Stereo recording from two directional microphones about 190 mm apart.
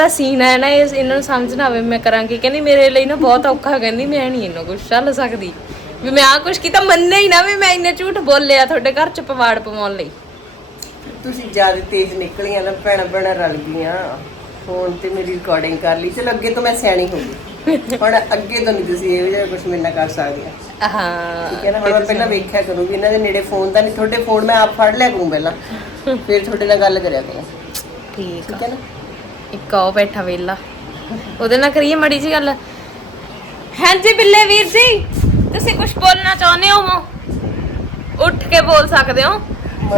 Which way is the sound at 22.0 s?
15° left (ahead or behind).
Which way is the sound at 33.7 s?
5° left (ahead or behind).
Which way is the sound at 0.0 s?
Centre (ahead or behind).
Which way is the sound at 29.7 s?
5° left (ahead or behind).